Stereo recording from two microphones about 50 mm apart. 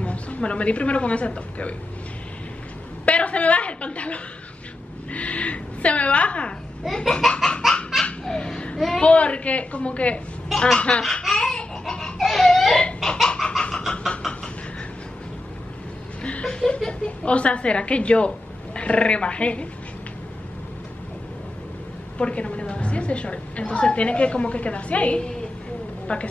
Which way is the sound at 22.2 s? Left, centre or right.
Left.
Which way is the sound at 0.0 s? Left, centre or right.
Left.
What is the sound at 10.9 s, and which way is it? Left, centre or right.
Speech, centre.